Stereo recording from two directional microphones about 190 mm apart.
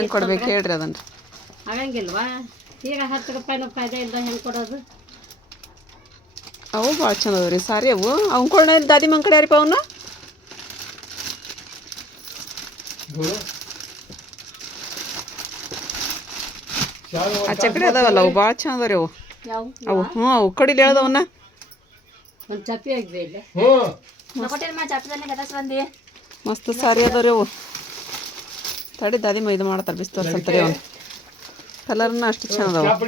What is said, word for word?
ಕೊಡ್ಬೇಕು ಹೇಳ್ರಿ ಅದನ್ನ ಆಗಂಗಿಲ್ವಾ ಈಗ ಹತ್ತು ರೂಪಾಯಿನೂ ಫಾಯ್ದೆ ಇಲ್ದ ಹೆಂಗೆ ಕೊಡೋದು ಅವು ಭಾಳ ಚಂದ ಅದಾವ ರೀ ಸಾರಿ ಅವು ಅವ್ನ ಕೊಡ ದಾದಿ ಮನ್ ಕಡೆ ಯಾರಿಪ್ಪ ಅವನ್ನ ಆ ಚಕ್ಡಿ ಅದಾವಲ್ಲ ಅವು ಭಾಳ ಚಂದ ಅದಾವ ರೀ ಅವು ಅವು ಹ್ಞೂ ಅವು ಕಡಿಲಿ ಹೇಳ್ದವನ್ನ ಒಂದು ಚಪ್ಪಿ ಆಗಿದೆ ಇಲ್ಲ ಮಸ್ತ್ ಸಾರಿ ಅದಾವ ರೀ ಅವು ತಡಿ ದಾದಿ ಇದು ಮಾಡ್ತಾರೆ ಬಿಸ್ತೋರ್ಸಂತಾರೆ ಅವನು ಕಲರ್ನ ಅಷ್ಟು ಚಂದ ಅದಾವ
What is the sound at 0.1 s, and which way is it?
Speech, 15° left (ahead or behind).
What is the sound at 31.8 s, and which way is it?
Speech, 20° left (ahead or behind).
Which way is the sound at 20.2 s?
20° left (ahead or behind).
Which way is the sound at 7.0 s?
15° left (ahead or behind).